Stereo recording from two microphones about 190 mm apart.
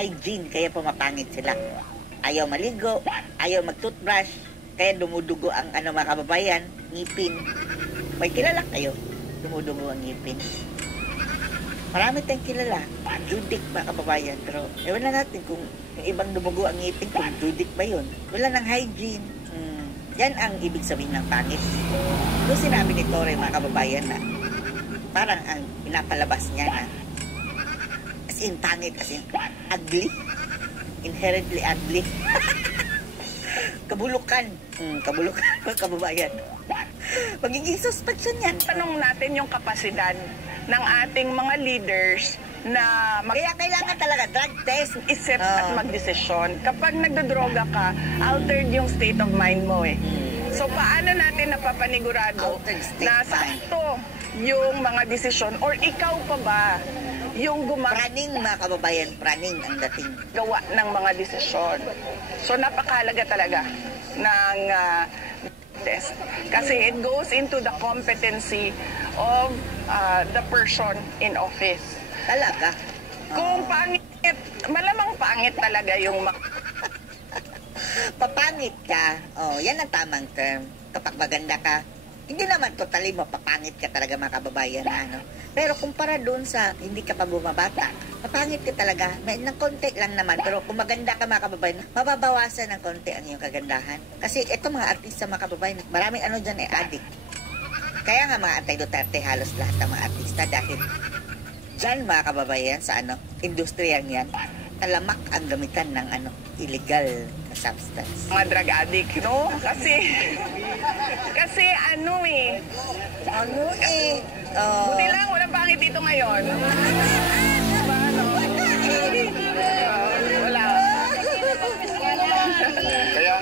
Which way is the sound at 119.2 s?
15° right (ahead or behind).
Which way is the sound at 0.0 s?
10° right (ahead or behind).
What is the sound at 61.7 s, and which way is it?
Speech, 15° right (ahead or behind).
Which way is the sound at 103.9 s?
15° right (ahead or behind).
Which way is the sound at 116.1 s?
15° right (ahead or behind).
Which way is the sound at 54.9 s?
15° right (ahead or behind).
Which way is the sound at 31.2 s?
10° right (ahead or behind).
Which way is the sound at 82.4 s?
15° right (ahead or behind).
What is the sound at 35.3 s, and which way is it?
Speech, 10° right (ahead or behind).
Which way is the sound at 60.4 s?
15° right (ahead or behind).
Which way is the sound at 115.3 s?
15° right (ahead or behind).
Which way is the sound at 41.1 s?
10° right (ahead or behind).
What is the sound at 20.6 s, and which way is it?
Speech, 10° right (ahead or behind).